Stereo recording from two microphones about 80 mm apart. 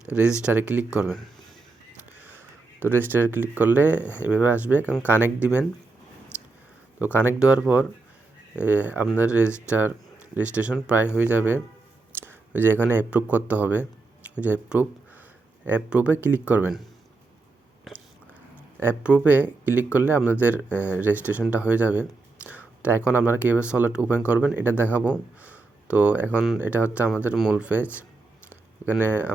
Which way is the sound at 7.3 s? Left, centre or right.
Centre.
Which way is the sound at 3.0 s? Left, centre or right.
Right.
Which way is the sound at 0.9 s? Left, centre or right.
Centre.